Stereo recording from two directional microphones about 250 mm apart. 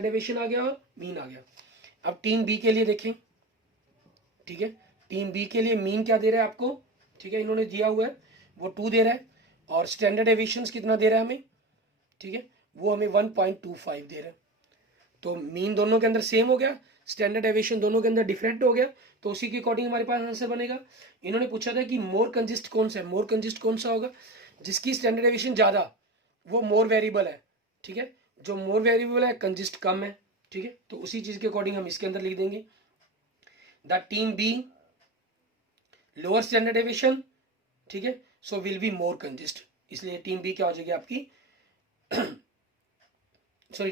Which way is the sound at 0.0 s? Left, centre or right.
Right.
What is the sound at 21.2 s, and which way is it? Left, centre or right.
Speech, right.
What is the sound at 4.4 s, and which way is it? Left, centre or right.
Speech, right.